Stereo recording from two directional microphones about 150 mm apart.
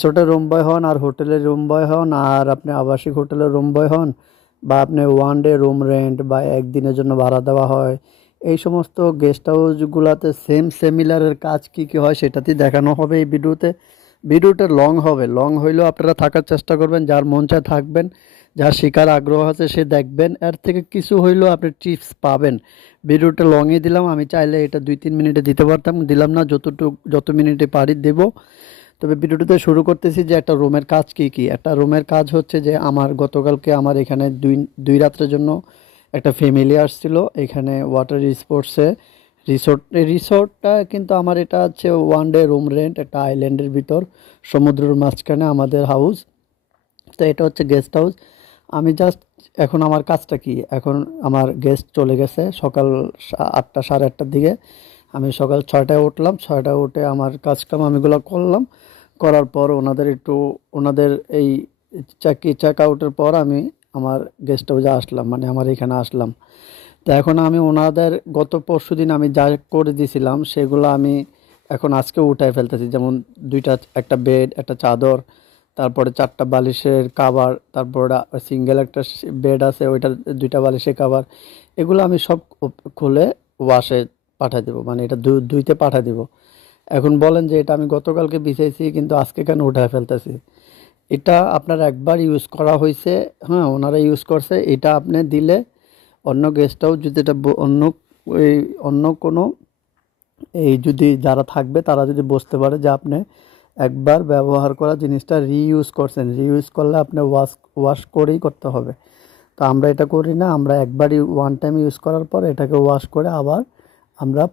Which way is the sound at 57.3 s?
50° left (ahead or behind).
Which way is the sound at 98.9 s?
40° left (ahead or behind).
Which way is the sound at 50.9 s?
35° left (ahead or behind).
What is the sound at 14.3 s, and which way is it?
Speech, 45° left (ahead or behind).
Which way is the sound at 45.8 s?
45° left (ahead or behind).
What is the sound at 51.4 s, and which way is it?
Speech, 50° left (ahead or behind).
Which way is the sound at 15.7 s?
55° left (ahead or behind).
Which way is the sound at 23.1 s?
70° left (ahead or behind).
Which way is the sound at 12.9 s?
35° left (ahead or behind).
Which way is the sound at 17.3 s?
75° left (ahead or behind).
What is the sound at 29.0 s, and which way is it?
Speech, 60° left (ahead or behind).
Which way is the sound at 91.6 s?
50° left (ahead or behind).